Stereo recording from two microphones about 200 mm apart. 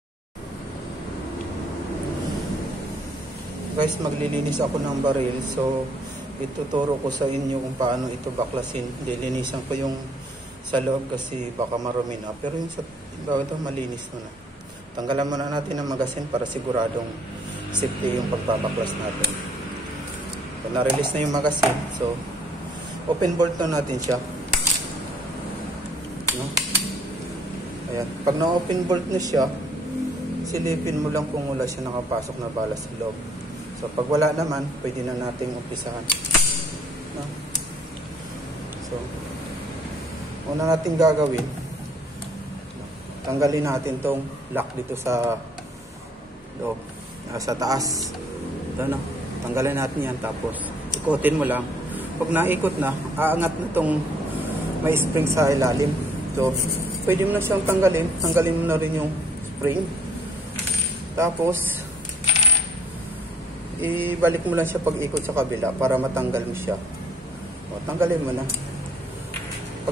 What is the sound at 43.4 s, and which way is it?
A man's voice, 15° right (ahead or behind).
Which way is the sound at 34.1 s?
15° right (ahead or behind).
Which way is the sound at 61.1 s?
15° right (ahead or behind).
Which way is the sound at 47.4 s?
15° right (ahead or behind).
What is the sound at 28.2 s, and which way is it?
Speech, 20° right (ahead or behind).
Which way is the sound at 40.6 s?
20° right (ahead or behind).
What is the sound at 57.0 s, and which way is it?
A man's voice, 10° right (ahead or behind).